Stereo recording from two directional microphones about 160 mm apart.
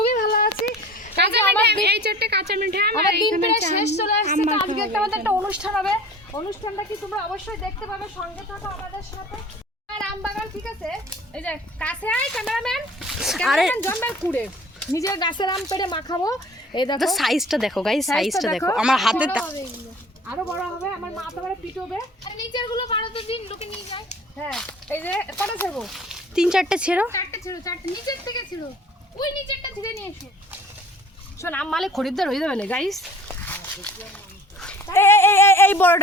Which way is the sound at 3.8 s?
45° left (ahead or behind).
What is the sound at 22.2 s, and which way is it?
A woman's voice, 30° left (ahead or behind).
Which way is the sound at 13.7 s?
10° left (ahead or behind).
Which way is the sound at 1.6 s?
90° right.